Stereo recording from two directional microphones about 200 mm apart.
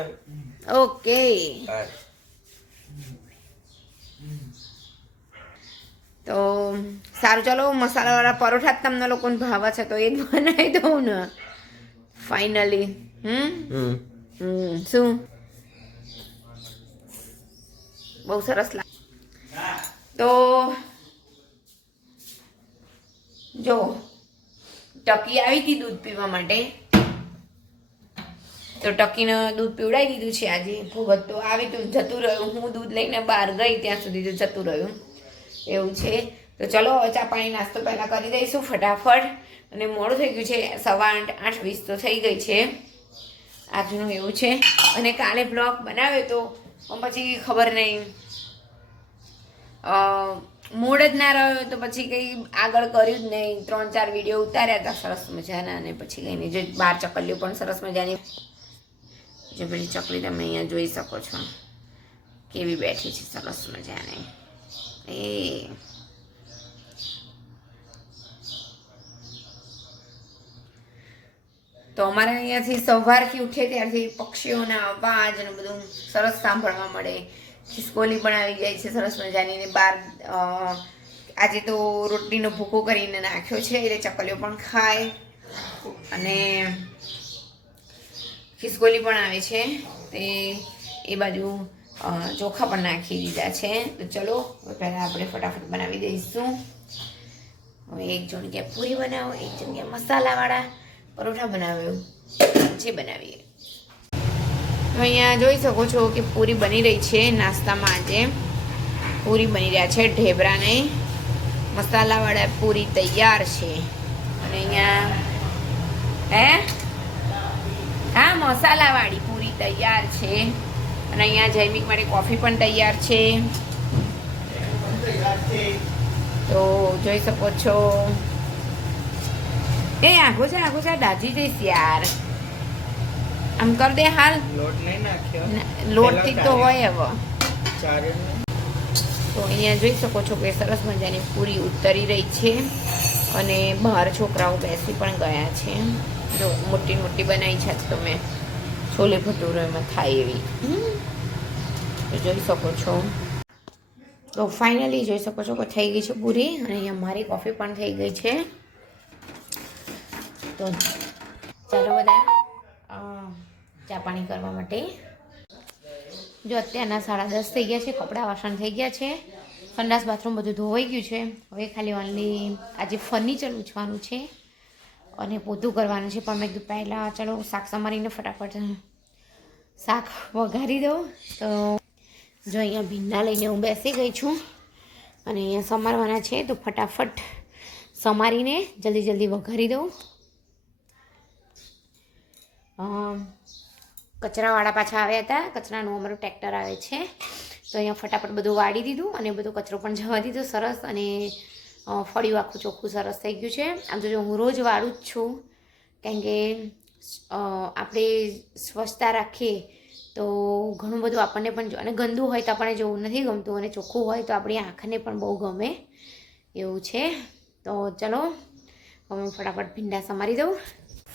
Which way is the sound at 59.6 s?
5° left (ahead or behind).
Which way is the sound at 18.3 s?
5° right (ahead or behind).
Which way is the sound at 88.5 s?
5° right (ahead or behind).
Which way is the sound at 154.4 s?
Centre (ahead or behind).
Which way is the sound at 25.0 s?
5° right (ahead or behind).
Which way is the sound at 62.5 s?
5° left (ahead or behind).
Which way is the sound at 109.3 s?
Centre (ahead or behind).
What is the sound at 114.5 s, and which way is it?
A woman's voice, 5° right (ahead or behind).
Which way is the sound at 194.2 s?
Centre (ahead or behind).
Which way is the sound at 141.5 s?
5° right (ahead or behind).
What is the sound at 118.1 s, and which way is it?
A woman's voice, 10° right (ahead or behind).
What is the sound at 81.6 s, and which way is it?
A woman's voice, 5° right (ahead or behind).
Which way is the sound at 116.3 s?
10° right (ahead or behind).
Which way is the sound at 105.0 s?
Centre (ahead or behind).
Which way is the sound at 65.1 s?
Centre (ahead or behind).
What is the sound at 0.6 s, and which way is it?
Speech, 10° left (ahead or behind).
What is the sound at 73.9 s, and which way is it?
A woman's voice, 20° left (ahead or behind).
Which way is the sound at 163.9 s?
Centre (ahead or behind).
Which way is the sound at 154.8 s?
Centre (ahead or behind).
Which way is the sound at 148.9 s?
5° right (ahead or behind).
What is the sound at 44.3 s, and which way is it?
Speech, centre (ahead or behind).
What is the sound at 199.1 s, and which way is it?
Speech, centre (ahead or behind).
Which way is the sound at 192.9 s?
5° left (ahead or behind).